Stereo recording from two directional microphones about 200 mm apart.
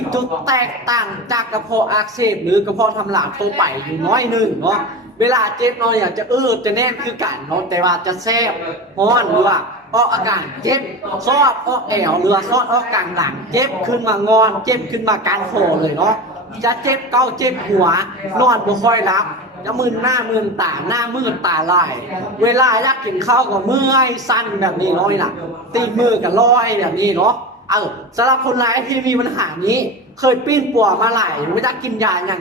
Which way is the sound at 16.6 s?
15° right (ahead or behind).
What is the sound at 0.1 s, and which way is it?
A man's voice, 15° right (ahead or behind).